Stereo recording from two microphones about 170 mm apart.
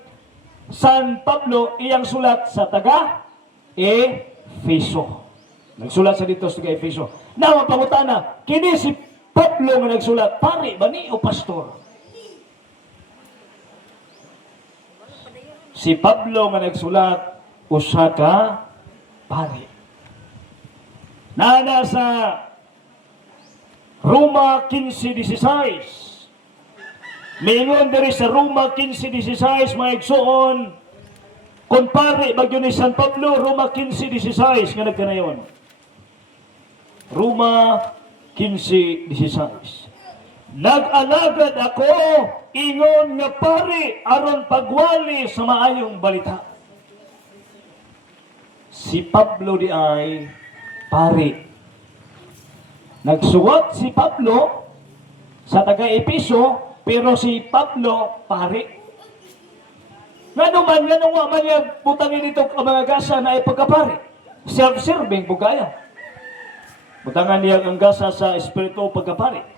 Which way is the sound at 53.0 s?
20° right (ahead or behind).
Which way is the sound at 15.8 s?
20° right (ahead or behind).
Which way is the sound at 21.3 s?
20° right (ahead or behind).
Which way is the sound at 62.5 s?
20° right (ahead or behind).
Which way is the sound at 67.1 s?
20° right (ahead or behind).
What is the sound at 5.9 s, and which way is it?
A man's voice, 20° right (ahead or behind).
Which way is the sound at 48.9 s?
20° right (ahead or behind).